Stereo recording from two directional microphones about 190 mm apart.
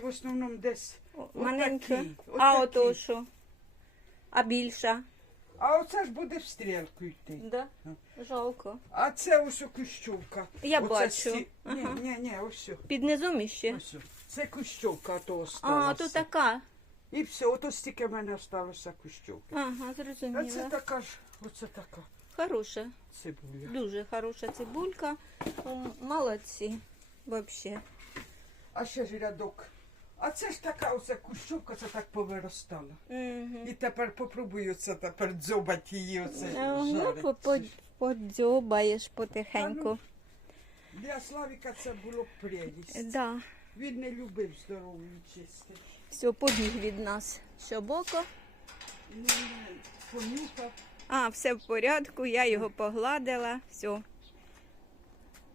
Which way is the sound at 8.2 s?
10° right (ahead or behind).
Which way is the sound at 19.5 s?
5° right (ahead or behind).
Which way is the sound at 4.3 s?
15° right (ahead or behind).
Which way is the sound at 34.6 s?
40° right (ahead or behind).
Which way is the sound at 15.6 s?
10° right (ahead or behind).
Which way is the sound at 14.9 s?
45° left (ahead or behind).